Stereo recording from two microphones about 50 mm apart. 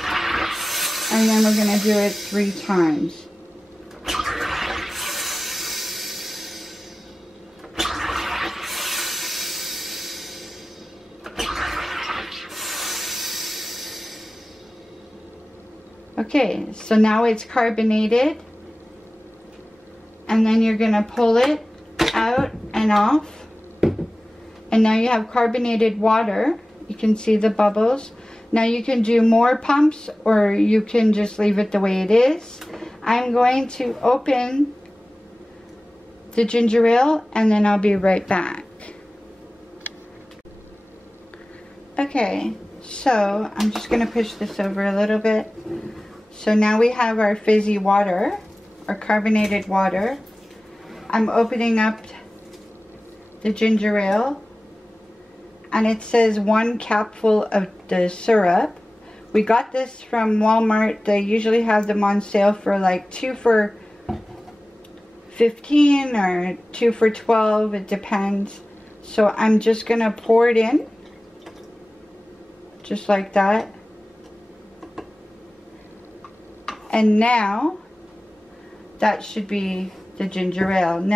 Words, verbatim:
And then we're going to do it three times. Okay, so now it's carbonated, and then you're going to pull it out and off, and now you have carbonated water. You can see the bubbles. Now you can do more pumps, or you can just leave it the way it is. I'm going to open the ginger ale, and then I'll be right back. Okay, so I'm just going to push this over a little bit. So now we have our fizzy water, our carbonated water. I'm opening up the ginger ale, and it says one cupful of the syrup. We got this from Walmart. They usually have them on sale for like two for fifteen or two for twelve, it depends. So I'm just gonna pour it in, just like that. And now, that should be the ginger ale. Now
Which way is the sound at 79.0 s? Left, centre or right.
Centre.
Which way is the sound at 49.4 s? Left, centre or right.
Centre.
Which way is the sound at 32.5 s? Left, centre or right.
Centre.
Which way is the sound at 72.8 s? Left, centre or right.
Centre.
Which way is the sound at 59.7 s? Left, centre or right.
Centre.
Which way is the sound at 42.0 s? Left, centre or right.
Left.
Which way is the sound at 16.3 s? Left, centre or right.
Centre.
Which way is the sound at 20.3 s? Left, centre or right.
Centre.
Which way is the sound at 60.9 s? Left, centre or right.
Centre.